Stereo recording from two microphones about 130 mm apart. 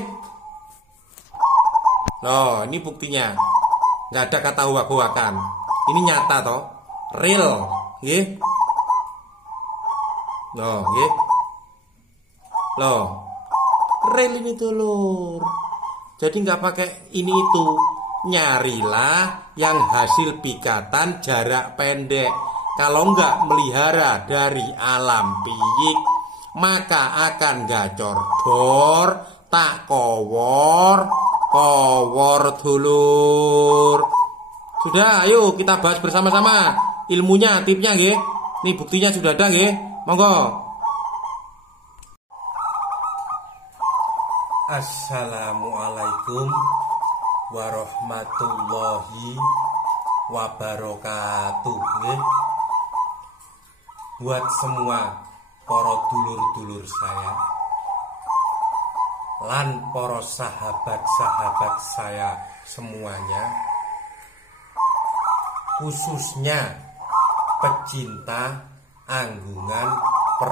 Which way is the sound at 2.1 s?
35° right (ahead or behind).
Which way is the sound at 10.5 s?
40° right (ahead or behind).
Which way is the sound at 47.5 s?
25° right (ahead or behind).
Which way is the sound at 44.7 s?
25° right (ahead or behind).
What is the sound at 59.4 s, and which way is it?
Speech, 20° right (ahead or behind).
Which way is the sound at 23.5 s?
35° right (ahead or behind).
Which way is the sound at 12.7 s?
40° right (ahead or behind).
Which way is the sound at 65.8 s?
25° right (ahead or behind).